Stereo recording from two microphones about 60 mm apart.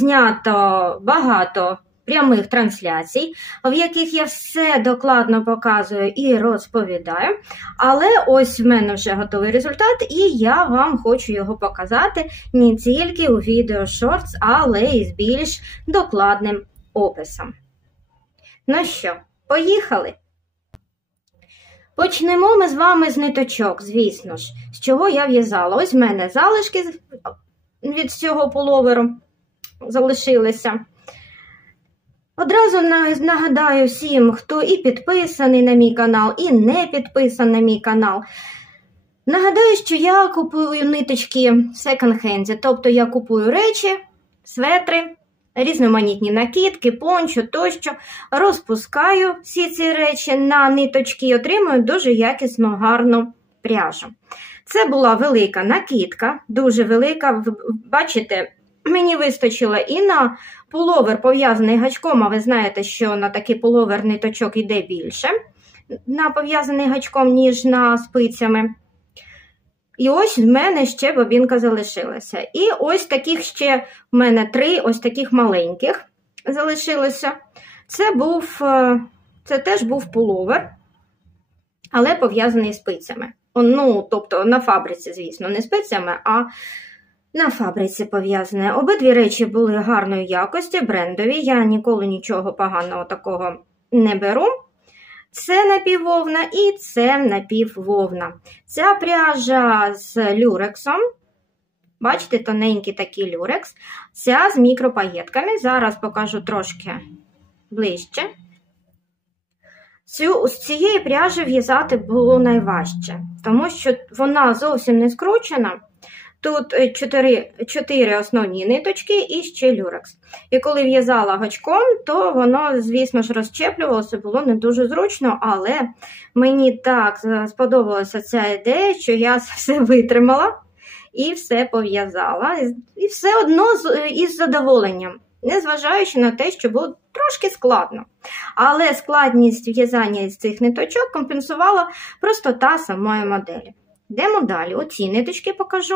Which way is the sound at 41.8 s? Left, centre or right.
Right.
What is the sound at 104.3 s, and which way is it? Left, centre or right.
Speech, right.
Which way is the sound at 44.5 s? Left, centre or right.
Right.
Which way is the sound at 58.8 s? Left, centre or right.
Right.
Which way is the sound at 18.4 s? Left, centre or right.
Right.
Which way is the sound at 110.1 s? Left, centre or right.
Right.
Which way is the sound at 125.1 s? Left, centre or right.
Right.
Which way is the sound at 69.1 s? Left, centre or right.
Right.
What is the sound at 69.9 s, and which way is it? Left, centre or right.
Speech, right.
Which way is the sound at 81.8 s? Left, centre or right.
Right.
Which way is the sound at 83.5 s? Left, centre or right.
Right.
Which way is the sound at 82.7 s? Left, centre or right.
Right.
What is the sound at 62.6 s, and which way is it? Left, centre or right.
Speech, right.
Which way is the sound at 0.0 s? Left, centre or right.
Right.